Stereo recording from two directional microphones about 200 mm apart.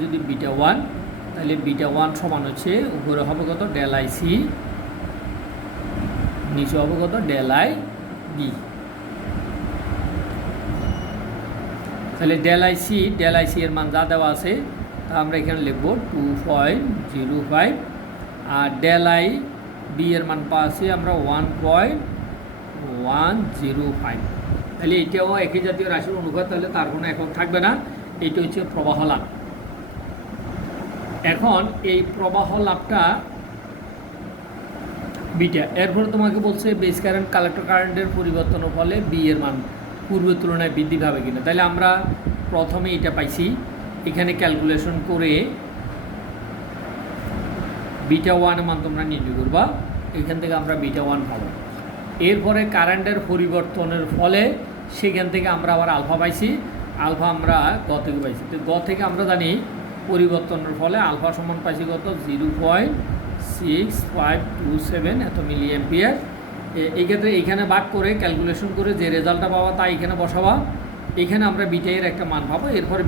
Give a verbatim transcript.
যদি beta one তাহলে beta one সমান হচ্ছে উপরে হবে কত ডেল আই সি, নিচে হবে কত ডেল আই বি। তাহলে del I C del I C এর মান যা দেওয়া আছে তা আমরা এখানে লিখব two point zero five, R del I B এর মান পাওয়া আছে আমরা one point one zero five. তাহলে এটাও একই জাতীয় রাশির অনুপাত, তাহলে তার কোনো একক থাকবে না। এইটা হচ্ছে প্রবাহ লাভ। এখন এই প্রবাহ লাভটা বিটা, এরপরে তোমাকে বলছে বেস কারেন্ট কালেক্টর কারেন্টের পরিবর্তনের ফলে বি এর মান পূর্বের তুলনায় বৃদ্ধি পাবে কিনা। তাহলে আমরা প্রথমে এটা পাইছি, এখানে ক্যালকুলেশন করে বিটা ওয়ানের মান তোমরা নির্ণয় করবা, এখান থেকে আমরা বিটা ওয়ান পাবো। এরপরে কারেন্টের পরিবর্তনের ফলে সেখান থেকে আমরা আবার আলফা পাইছি, আলফা আমরা গ থেকে পাইছি। তো গ থেকে আমরা জানি পরিবর্তনের ফলে আলফা সমান পাইছি কত zero point six five two seven এত মিলি অ্যাম্পিয়ার। এই ক্ষেত্রে এইখানে ভাগ করে ক্যালকুলেশন করে যে রেজাল্টটা পাবা তা এখানে বসাবা, এখানে আমরা বিটা এর একটা মান পাবো। এরপরে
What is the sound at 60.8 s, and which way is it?
Speech, 60° right (ahead or behind).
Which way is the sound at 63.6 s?
55° right (ahead or behind).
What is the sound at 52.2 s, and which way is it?
Speech, 55° right (ahead or behind).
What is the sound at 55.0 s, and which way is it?
Speech, 55° right (ahead or behind).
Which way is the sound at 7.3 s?
55° right (ahead or behind).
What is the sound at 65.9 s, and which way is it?
Speech, 55° right (ahead or behind).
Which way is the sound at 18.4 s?
60° right (ahead or behind).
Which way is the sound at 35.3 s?
55° right (ahead or behind).